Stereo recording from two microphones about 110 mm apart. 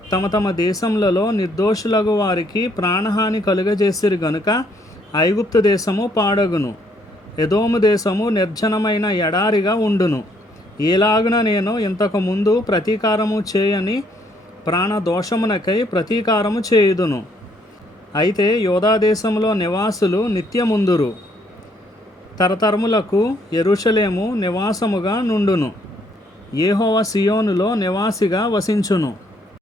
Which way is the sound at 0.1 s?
35° left (ahead or behind).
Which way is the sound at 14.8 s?
35° left (ahead or behind).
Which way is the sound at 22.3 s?
35° left (ahead or behind).